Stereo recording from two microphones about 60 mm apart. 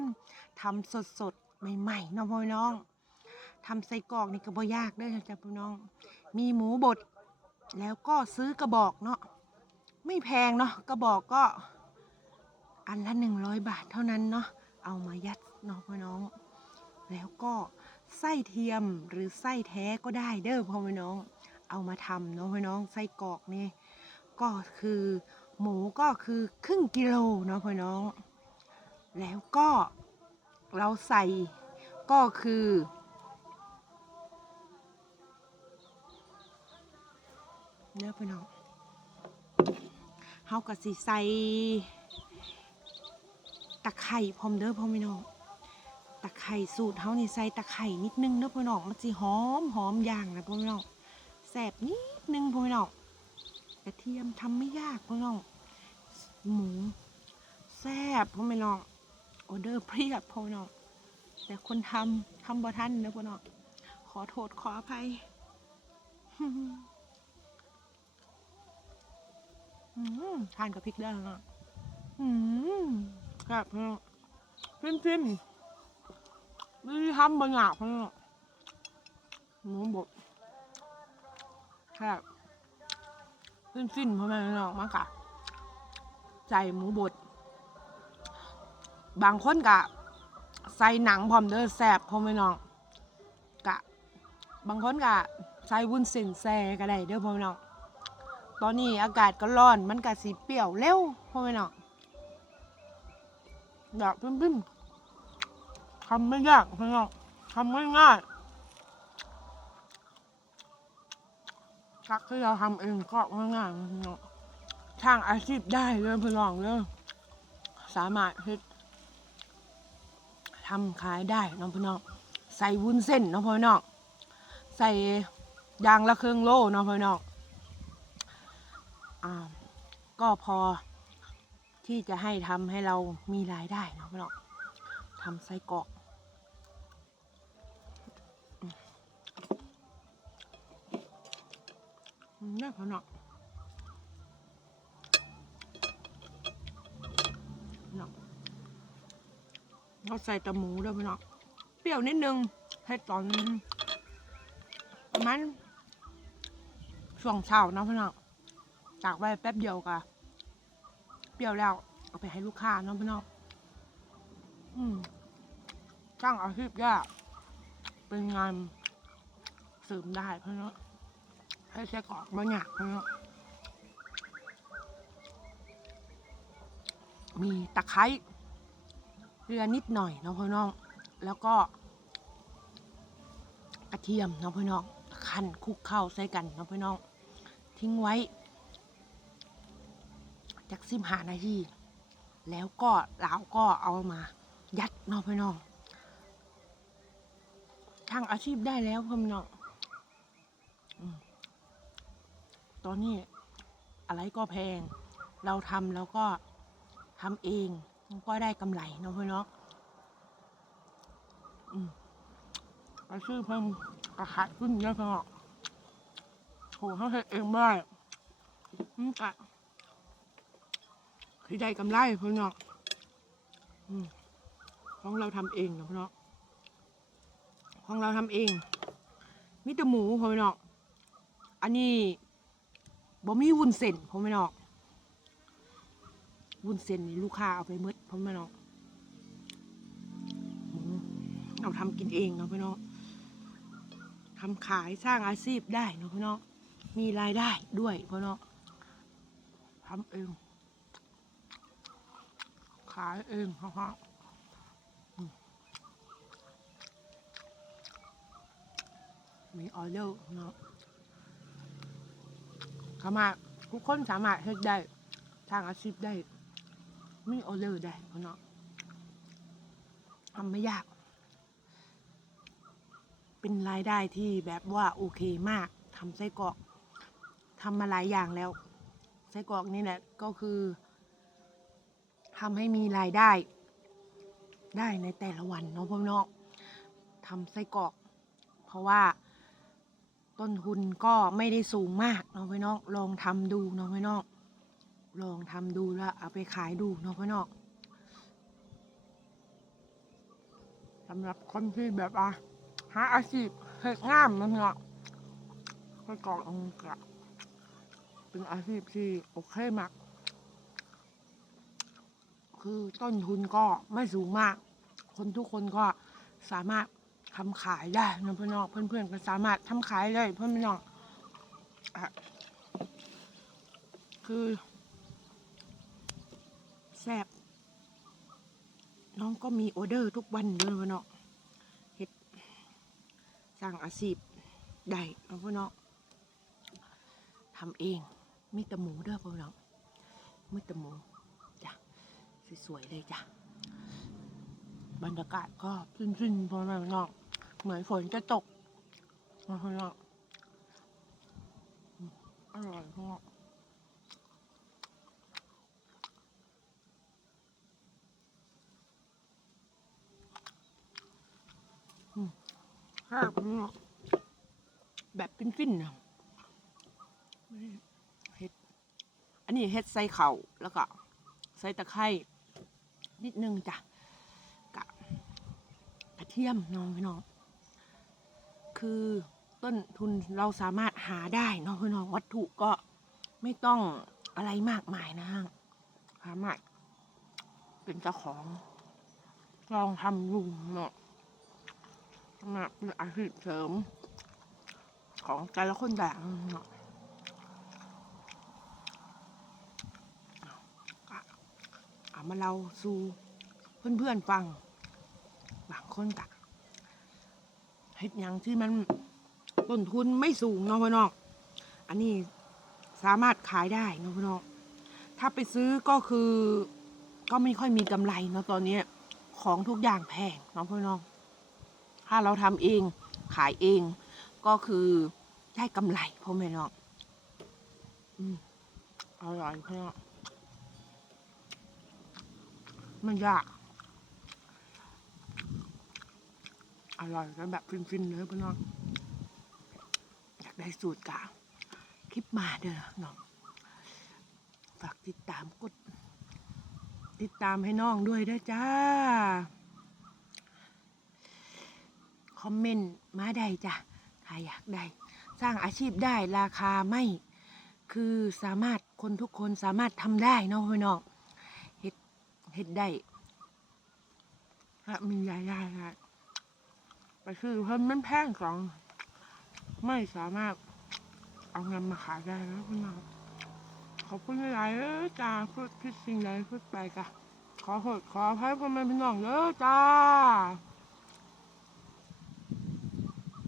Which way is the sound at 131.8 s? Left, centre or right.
Centre.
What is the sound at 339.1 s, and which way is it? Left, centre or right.
Speech, centre.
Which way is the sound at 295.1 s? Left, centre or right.
Centre.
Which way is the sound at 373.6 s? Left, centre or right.
Centre.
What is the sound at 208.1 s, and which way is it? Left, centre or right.
Speech, centre.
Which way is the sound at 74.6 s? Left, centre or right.
Left.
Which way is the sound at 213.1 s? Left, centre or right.
Centre.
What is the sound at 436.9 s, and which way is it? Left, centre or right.
Speech, centre.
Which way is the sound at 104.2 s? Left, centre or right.
Centre.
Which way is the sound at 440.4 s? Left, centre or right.
Centre.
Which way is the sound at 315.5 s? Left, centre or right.
Centre.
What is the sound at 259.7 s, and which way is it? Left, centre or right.
Speech, left.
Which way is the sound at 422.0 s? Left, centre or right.
Centre.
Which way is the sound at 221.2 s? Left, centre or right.
Centre.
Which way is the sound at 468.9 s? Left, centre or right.
Centre.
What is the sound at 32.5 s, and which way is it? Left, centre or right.
Speech, centre.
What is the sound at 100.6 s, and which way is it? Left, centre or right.
Speech, centre.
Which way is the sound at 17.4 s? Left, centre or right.
Centre.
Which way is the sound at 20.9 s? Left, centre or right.
Centre.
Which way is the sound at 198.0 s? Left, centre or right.
Centre.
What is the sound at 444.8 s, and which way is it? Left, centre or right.
Speech, centre.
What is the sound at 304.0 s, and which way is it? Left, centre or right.
Speech, centre.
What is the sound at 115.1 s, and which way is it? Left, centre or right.
Speech, centre.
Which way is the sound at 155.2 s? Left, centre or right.
Left.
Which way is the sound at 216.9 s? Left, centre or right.
Centre.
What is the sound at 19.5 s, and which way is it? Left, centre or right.
A woman's voice, centre.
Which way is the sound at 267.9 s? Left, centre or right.
Centre.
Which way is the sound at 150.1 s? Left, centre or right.
Centre.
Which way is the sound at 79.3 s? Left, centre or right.
Centre.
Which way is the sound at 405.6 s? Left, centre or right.
Centre.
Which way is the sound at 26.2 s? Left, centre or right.
Centre.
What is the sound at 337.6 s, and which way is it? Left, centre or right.
Speech, left.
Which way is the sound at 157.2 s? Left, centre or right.
Centre.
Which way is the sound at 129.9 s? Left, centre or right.
Centre.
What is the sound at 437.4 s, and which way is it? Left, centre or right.
Speech, centre.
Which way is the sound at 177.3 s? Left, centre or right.
Centre.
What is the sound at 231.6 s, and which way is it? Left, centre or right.
Speech, centre.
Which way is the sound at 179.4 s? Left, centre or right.
Centre.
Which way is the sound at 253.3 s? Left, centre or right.
Centre.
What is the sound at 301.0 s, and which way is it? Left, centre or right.
A man's voice, centre.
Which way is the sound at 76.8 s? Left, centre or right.
Centre.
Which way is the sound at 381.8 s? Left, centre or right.
Left.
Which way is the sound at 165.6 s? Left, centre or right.
Centre.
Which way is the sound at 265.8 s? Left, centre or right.
Left.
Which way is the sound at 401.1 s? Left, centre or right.
Centre.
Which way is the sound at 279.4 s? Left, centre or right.
Centre.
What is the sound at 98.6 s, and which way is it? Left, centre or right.
Speech, centre.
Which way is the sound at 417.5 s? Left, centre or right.
Left.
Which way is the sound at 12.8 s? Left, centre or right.
Centre.